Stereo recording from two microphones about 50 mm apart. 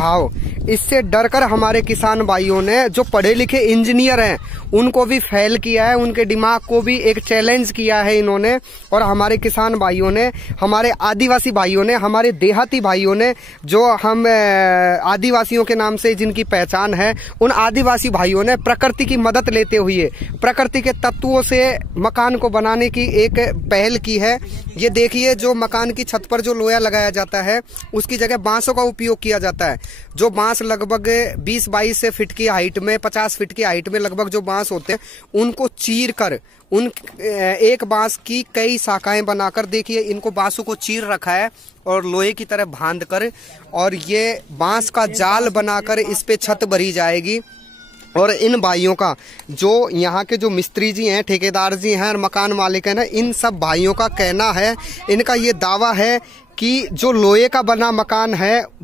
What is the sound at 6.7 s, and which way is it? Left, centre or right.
Speech, right.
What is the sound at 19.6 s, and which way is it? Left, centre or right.
Speech, right.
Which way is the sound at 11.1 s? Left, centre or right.
Right.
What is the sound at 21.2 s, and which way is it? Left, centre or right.
Speech, right.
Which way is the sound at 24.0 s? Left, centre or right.
Centre.